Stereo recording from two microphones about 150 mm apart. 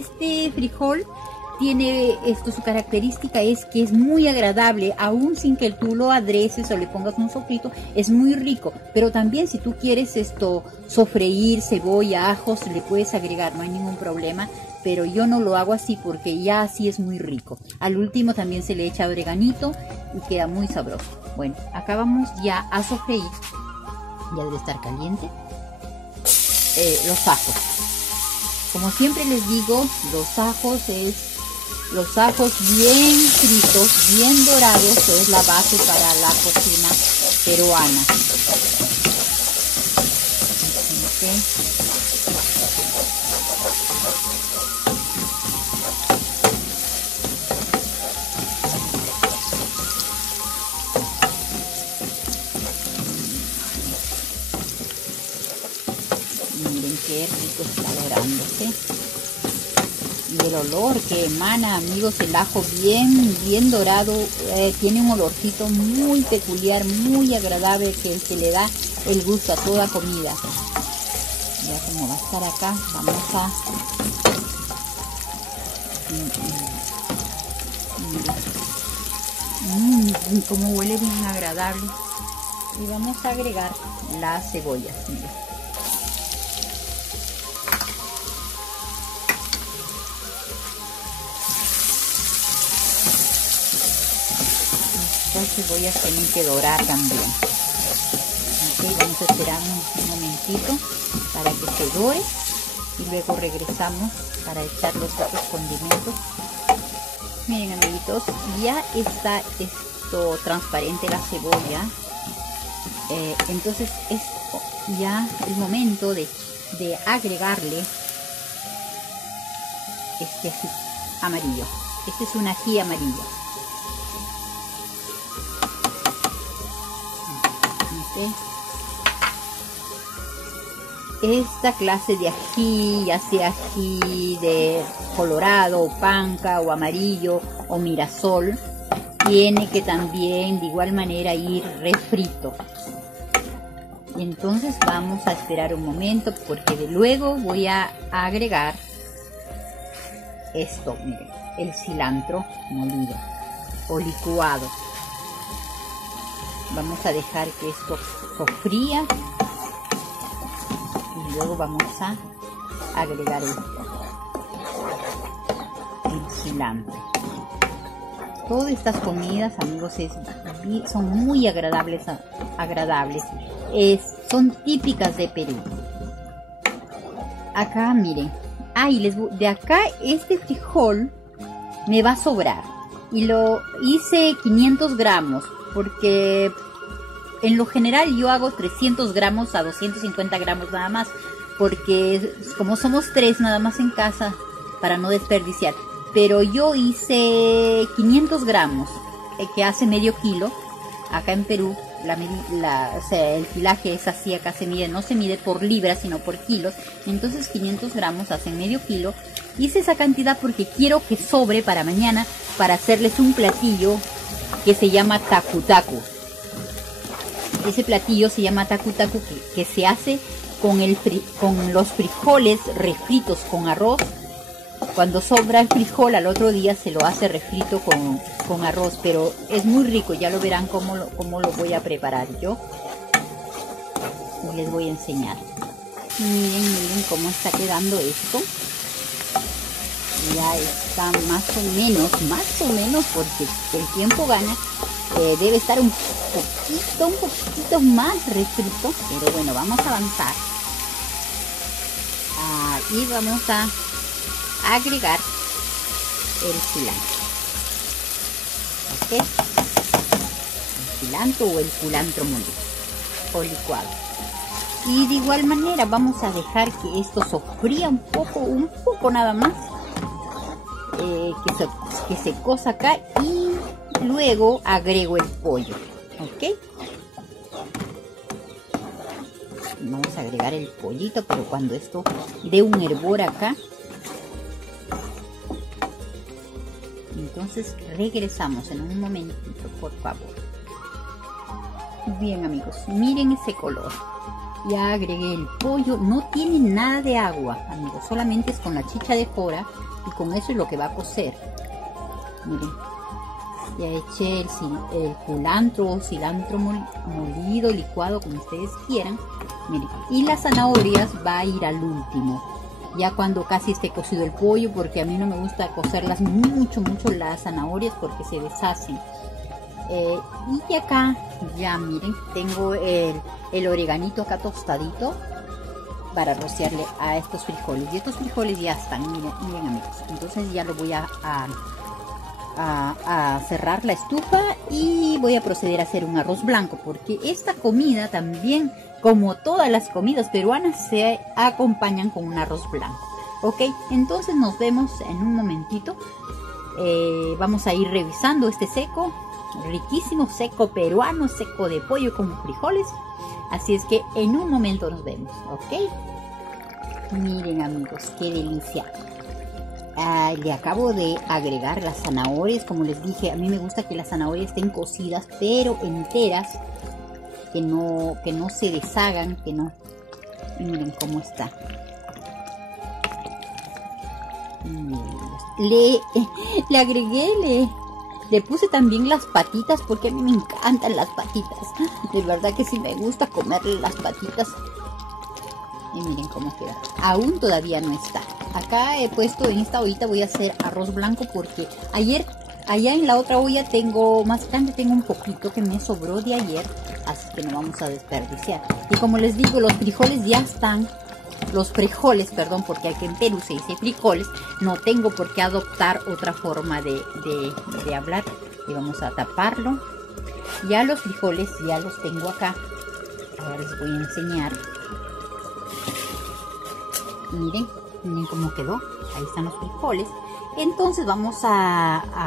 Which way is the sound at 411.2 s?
15° left (ahead or behind).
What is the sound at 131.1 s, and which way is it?
Speech, 10° right (ahead or behind).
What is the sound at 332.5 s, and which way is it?
Speech, 20° left (ahead or behind).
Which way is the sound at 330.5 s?
20° left (ahead or behind).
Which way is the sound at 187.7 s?
10° right (ahead or behind).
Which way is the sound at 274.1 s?
15° right (ahead or behind).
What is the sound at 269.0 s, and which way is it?
Speech, 10° right (ahead or behind).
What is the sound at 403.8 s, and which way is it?
Speech, centre (ahead or behind).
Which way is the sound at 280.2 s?
20° right (ahead or behind).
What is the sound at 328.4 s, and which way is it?
A woman's voice, 15° left (ahead or behind).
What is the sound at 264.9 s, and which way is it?
Speech, 10° right (ahead or behind).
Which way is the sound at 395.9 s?
15° right (ahead or behind).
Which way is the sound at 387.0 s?
25° right (ahead or behind).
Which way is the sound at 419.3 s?
5° left (ahead or behind).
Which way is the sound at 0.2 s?
25° left (ahead or behind).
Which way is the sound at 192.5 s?
Centre (ahead or behind).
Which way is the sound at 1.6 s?
5° right (ahead or behind).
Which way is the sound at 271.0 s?
15° right (ahead or behind).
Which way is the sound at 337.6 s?
15° left (ahead or behind).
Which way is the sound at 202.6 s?
25° right (ahead or behind).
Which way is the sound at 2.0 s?
15° right (ahead or behind).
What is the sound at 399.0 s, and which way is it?
Speech, 20° right (ahead or behind).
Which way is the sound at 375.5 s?
20° right (ahead or behind).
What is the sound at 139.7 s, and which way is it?
Speech, 10° right (ahead or behind).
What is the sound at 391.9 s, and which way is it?
Speech, 20° right (ahead or behind).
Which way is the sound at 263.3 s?
10° right (ahead or behind).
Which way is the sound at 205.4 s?
15° right (ahead or behind).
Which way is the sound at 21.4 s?
Centre (ahead or behind).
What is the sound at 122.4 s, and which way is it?
Speech, 15° left (ahead or behind).